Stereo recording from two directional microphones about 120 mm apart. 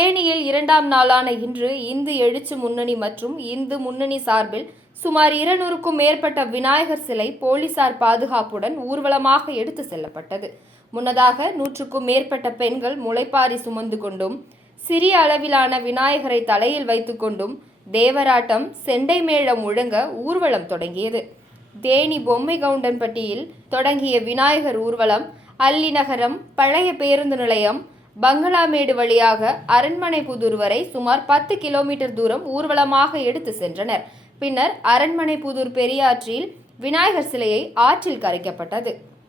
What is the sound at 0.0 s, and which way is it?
A woman's voice, 15° right (ahead or behind).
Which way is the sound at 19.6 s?
10° right (ahead or behind).